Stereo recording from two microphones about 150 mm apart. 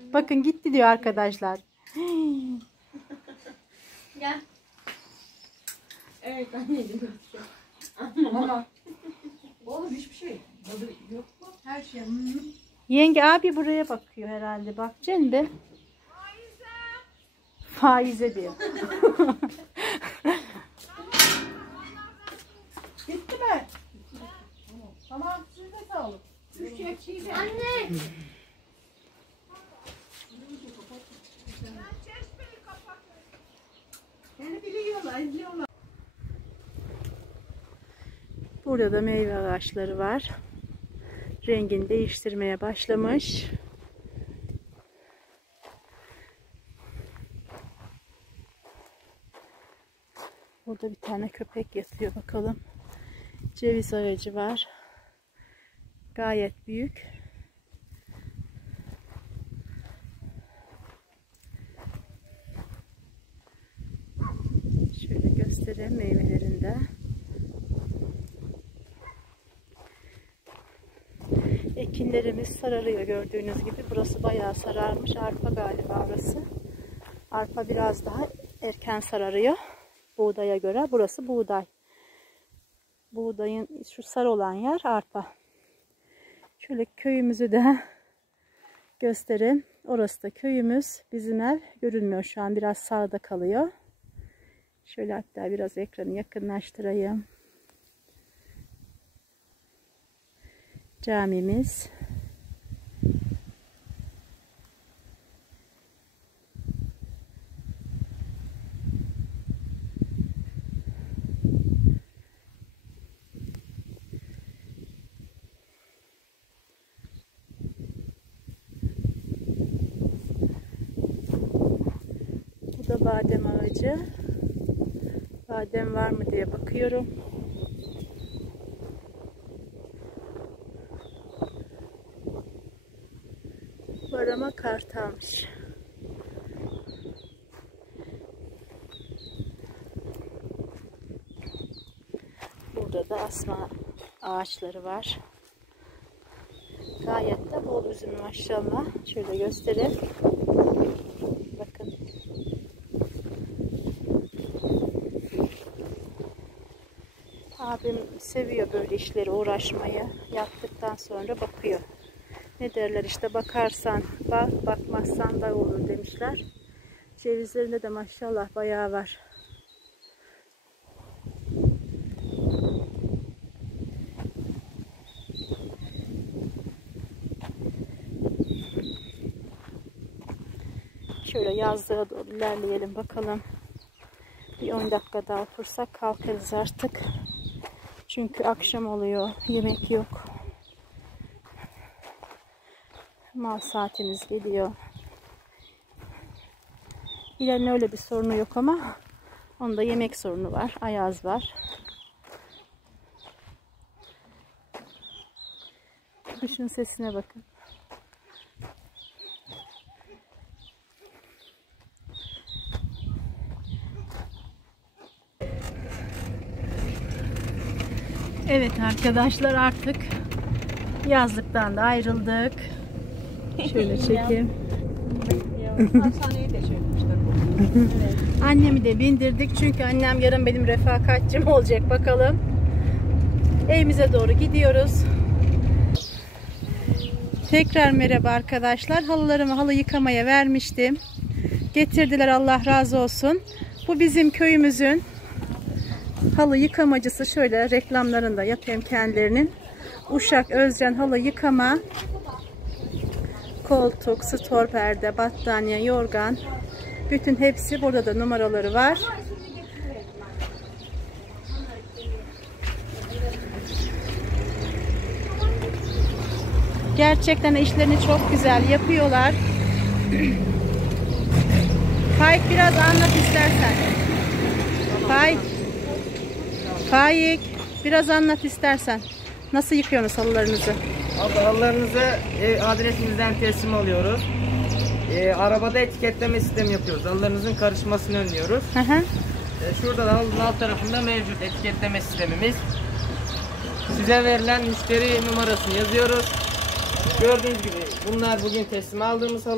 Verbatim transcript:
Bakın gitti diyor arkadaşlar. Gel. Evet anneciğim. Ama oğlum hiçbir şey yok mu? Her şey. Yenge abi buraya bakıyor herhalde. Bakacaksın be. Faize diyor. Bitti mi? Tamam, siz de sağ olun. Anne. Beni biliyorlar, izliyorlar. Burada da meyve ağaçları var. Rengini değiştirmeye başlamış. Burada bir tane köpek yatıyor, bakalım. Ceviz ağacı var. Gayet büyük. Şöyle göstereyim meyvelerinde. Ekinlerimiz sararıyor gördüğünüz gibi. Burası bayağı sararmış. Arpa galiba burası. Arpa biraz daha erken sararıyor. Buğdaya göre. Burası buğday. Buğdayın şu sarı olan yer arpa. Şöyle köyümüzü de göstereyim. Orası da köyümüz. Bizim ev görünmüyor şu an. Biraz sağda kalıyor. Şöyle hatta biraz ekranı yakınlaştırayım. Camimiz. Bu da badem ağacı. Badem var mı diye bakıyorum. Var ama kartalmış. Burada da asma ağaçları var. Gayet de bol üzüm maşallah. Şöyle göstereyim. Bakın. Abim seviyor böyle işleri, uğraşmayı. Yaptıktan sonra bakıyor. Ne derler işte, bakarsan bak, bakmazsan da olur demişler. Cevizlerinde de maşallah bayağı var. Şöyle yazlığa doğru ilerleyelim bakalım. Bir on dakika daha otursak kalkarız artık. Çünkü akşam oluyor, yemek yok. Mal saatimiz geliyor. Hilal'in öyle bir sorunu yok ama onda yemek sorunu var. Ayaz var. Kuşun sesine bakın. Evet arkadaşlar, artık yazlıktan da ayrıldık. Şöyle çekeyim. Hastaneye de çekmişler. Evet. Annemi de bindirdik çünkü annem yarın benim refakatçim olacak, bakalım. Evimize doğru gidiyoruz. Tekrar merhaba arkadaşlar. Halılarımı halı yıkamaya vermiştim. Getirdiler, Allah razı olsun. Bu bizim köyümüzün halı yıkamacısı. Şöyle reklamlarını da yapayım kendilerinin. Uşak Özcan Halı Yıkama. Koltuk, stor perde, battaniye, yorgan, bütün hepsi burada, da numaraları var. Gerçekten işlerini çok güzel yapıyorlar. Faik, biraz anlat istersen. Faik, Faik biraz anlat istersen. Nasıl yıkıyorsunuz halılarınızı? Halılarınızı e, adresimizden teslim alıyoruz. E, arabada etiketleme sistemi yapıyoruz. Halılarınızın karışmasını önlüyoruz. Hı hı. E, şurada da halının alt tarafında mevcut etiketleme sistemimiz. Size verilen müşteri numarasını yazıyoruz. Gördüğünüz gibi bunlar bugün teslim aldığımız halı.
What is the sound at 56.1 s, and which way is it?
Speech, 15° left (ahead or behind).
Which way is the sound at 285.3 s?
10° left (ahead or behind).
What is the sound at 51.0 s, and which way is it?
Speech, 15° left (ahead or behind).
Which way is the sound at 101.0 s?
20° right (ahead or behind).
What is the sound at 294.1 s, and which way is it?
Speech, 10° right (ahead or behind).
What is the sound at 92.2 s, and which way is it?
A woman's voice, 25° right (ahead or behind).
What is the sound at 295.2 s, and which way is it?
Speech, 35° left (ahead or behind).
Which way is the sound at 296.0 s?
45° left (ahead or behind).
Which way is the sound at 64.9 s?
10° left (ahead or behind).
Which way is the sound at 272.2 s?
5° left (ahead or behind).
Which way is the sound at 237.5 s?
Centre (ahead or behind).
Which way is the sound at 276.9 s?
5° left (ahead or behind).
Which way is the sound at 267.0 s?
5° left (ahead or behind).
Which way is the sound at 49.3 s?
15° left (ahead or behind).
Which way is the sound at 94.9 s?
5° right (ahead or behind).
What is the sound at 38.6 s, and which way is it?
Speech, 20° left (ahead or behind).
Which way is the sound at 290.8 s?
15° left (ahead or behind).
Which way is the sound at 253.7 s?
20° left (ahead or behind).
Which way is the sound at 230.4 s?
15° left (ahead or behind).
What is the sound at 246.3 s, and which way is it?
Speech, 20° left (ahead or behind).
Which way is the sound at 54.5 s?
30° left (ahead or behind).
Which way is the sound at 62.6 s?
20° left (ahead or behind).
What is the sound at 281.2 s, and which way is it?
Speech, 20° left (ahead or behind).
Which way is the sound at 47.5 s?
10° left (ahead or behind).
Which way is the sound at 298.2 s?
30° left (ahead or behind).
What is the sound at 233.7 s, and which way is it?
Speech, centre (ahead or behind).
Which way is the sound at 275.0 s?
5° left (ahead or behind).